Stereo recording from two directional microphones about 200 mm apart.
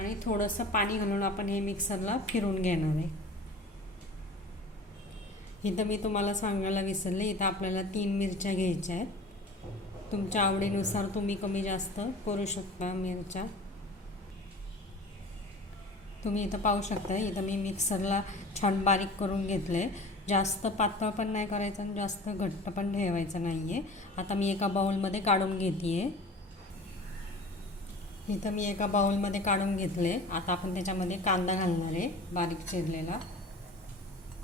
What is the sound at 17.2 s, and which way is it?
A woman's voice, 35° left (ahead or behind).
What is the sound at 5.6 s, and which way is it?
A woman's voice, 40° left (ahead or behind).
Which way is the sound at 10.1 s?
35° left (ahead or behind).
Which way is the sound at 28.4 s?
40° left (ahead or behind).